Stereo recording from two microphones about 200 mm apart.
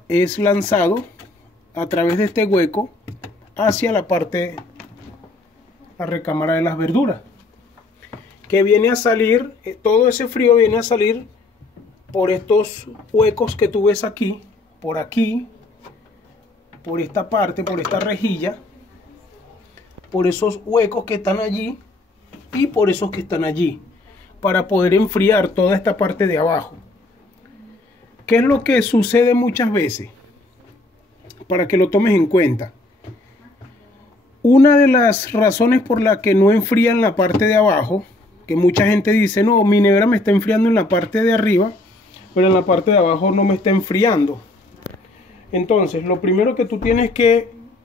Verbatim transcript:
es lanzado a través de este hueco hacia la parte, la recámara de las verduras, que viene a salir, todo ese frío viene a salir por estos huecos que tú ves aquí, por aquí, por esta parte, por esta rejilla, por esos huecos que están allí y por esos que están allí, para poder enfriar toda esta parte de abajo. ¿Qué es lo que sucede muchas veces? Para que lo tomes en cuenta. Una de las razones por la que no enfrían la parte de abajo, que mucha gente dice, no, mi nevera me está enfriando en la parte de arriba, pero en la parte de abajo no me está enfriando. Entonces, lo primero que tú tienes que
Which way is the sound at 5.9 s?
10° left (ahead or behind).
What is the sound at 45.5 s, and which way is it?
Speech, 40° left (ahead or behind).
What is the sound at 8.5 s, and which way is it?
Speech, 10° left (ahead or behind).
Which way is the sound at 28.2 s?
5° left (ahead or behind).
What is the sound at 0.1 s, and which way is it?
Speech, 10° left (ahead or behind).